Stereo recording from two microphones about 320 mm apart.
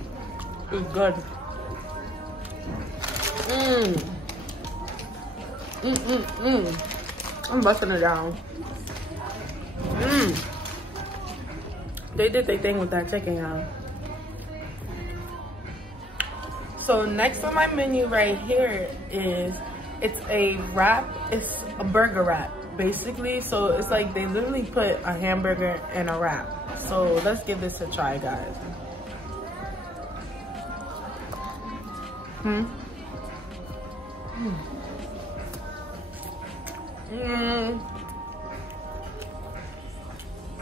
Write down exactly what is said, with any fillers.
It's good. Mmm. Mmm, mmm, mmm. I'm busting it down. Mmm. They did their thing with that chicken, y'all. So next on my menu right here is, it's a wrap. It's a burger wrap, basically. So it's like they literally put a hamburger in a wrap. So let's give this a try, guys. Hmm. Mm.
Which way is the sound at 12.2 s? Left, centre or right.
Centre.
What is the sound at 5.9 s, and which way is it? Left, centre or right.
Speech, centre.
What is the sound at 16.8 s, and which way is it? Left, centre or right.
A woman's voice, centre.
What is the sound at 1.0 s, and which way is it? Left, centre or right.
A woman's voice, centre.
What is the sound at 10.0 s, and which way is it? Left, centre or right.
A woman's voice, centre.